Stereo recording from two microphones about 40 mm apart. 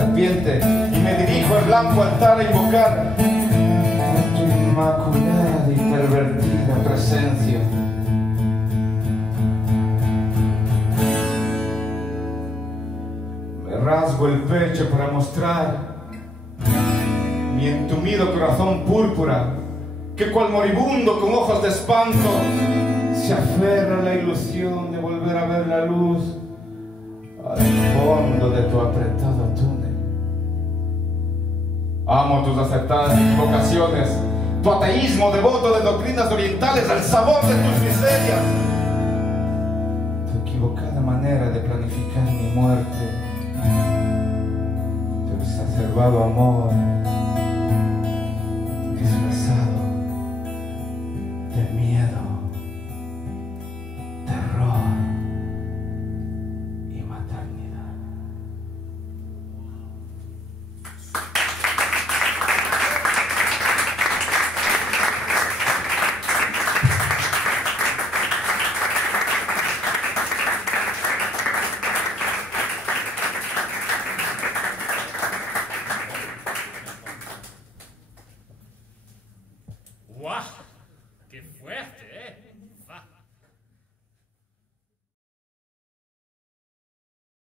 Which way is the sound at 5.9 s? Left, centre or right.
Centre.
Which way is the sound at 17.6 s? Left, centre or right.
Centre.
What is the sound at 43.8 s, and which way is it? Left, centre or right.
Music, left.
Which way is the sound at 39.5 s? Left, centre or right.
Centre.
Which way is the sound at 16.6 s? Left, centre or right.
Centre.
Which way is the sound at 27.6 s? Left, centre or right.
Centre.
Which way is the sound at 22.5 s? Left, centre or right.
Centre.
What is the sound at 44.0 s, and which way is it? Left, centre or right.
Music, centre.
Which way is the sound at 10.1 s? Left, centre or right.
Centre.